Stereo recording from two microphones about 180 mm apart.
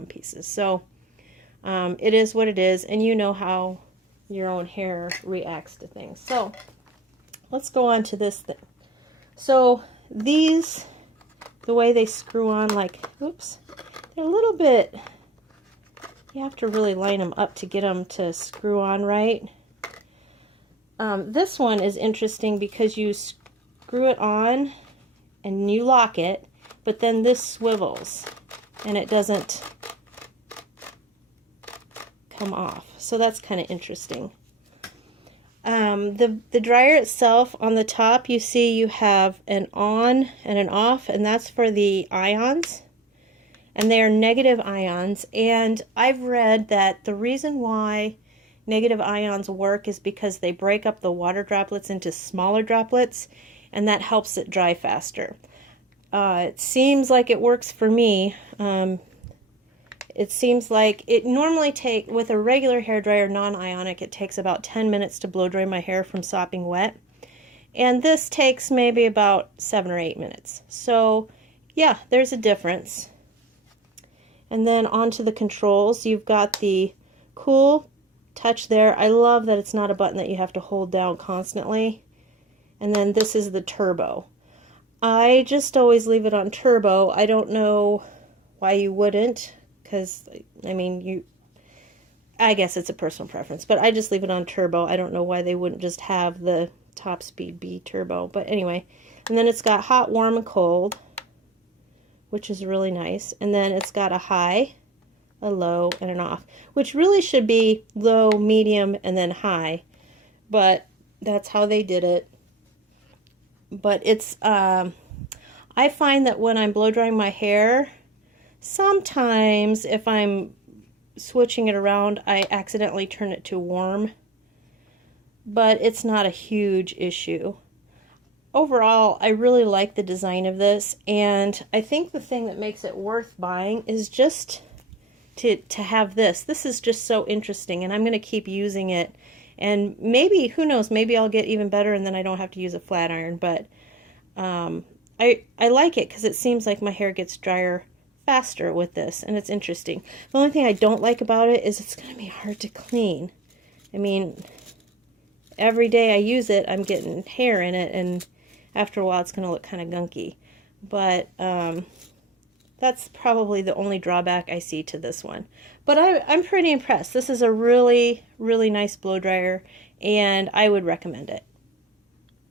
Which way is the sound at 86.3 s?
45° right (ahead or behind).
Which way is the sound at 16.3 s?
35° right (ahead or behind).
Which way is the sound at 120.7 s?
50° right (ahead or behind).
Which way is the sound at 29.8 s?
10° left (ahead or behind).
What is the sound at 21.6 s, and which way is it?
Speech, 35° right (ahead or behind).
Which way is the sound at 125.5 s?
45° right (ahead or behind).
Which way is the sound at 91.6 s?
45° right (ahead or behind).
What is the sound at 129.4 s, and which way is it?
A woman's voice, 45° right (ahead or behind).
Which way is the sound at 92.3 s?
50° right (ahead or behind).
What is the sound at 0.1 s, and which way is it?
Speech, 50° right (ahead or behind).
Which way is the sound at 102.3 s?
40° right (ahead or behind).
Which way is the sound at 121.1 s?
50° right (ahead or behind).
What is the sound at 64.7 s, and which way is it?
Speech, 40° right (ahead or behind).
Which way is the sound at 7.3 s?
40° right (ahead or behind).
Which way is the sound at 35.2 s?
45° right (ahead or behind).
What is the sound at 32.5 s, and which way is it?
Speech, 40° right (ahead or behind).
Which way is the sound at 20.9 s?
20° right (ahead or behind).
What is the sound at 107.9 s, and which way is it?
Speech, 45° right (ahead or behind).